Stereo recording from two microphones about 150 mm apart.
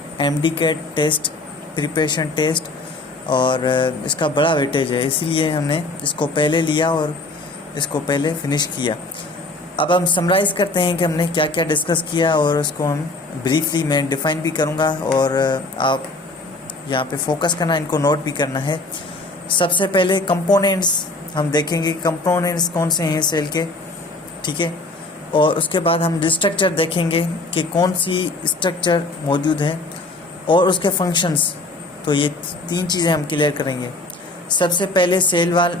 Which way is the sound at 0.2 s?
35° left (ahead or behind).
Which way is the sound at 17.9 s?
25° left (ahead or behind).